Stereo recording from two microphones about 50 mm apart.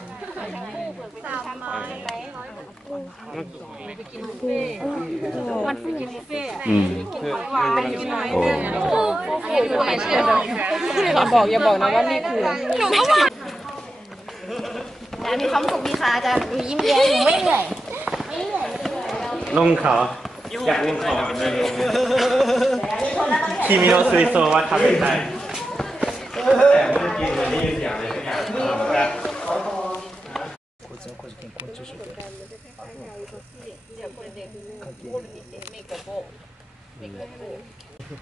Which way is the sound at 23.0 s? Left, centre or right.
Centre.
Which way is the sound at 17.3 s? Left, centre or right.
Centre.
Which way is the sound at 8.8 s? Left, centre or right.
Centre.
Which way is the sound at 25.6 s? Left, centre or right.
Centre.